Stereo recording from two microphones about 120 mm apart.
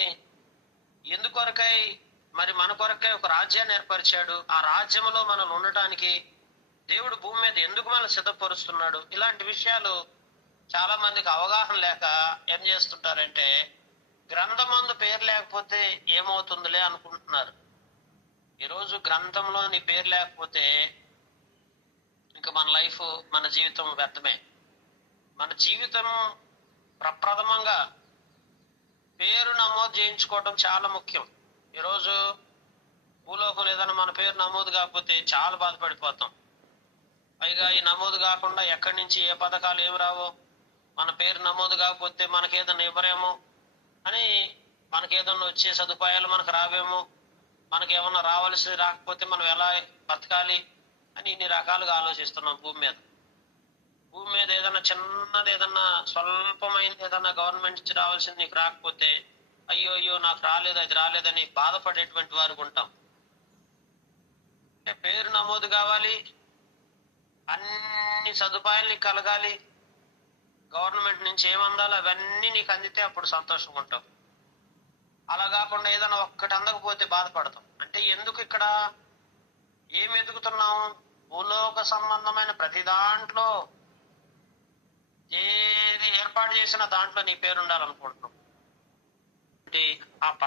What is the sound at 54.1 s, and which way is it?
A man's voice, 45° left (ahead or behind).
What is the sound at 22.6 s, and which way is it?
A man's voice, 40° left (ahead or behind).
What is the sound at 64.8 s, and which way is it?
A man's voice, 45° left (ahead or behind).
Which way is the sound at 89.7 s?
50° left (ahead or behind).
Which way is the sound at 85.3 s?
40° left (ahead or behind).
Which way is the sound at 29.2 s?
45° left (ahead or behind).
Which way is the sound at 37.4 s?
45° left (ahead or behind).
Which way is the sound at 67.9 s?
45° left (ahead or behind).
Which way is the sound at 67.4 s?
45° left (ahead or behind).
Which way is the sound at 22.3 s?
40° left (ahead or behind).